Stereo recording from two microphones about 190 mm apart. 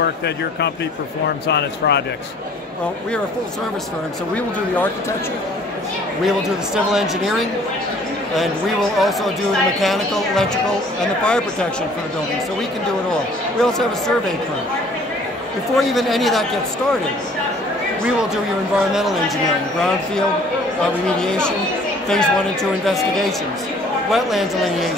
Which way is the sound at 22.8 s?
Centre (ahead or behind).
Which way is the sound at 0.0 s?
60° left (ahead or behind).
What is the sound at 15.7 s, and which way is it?
Speech, centre (ahead or behind).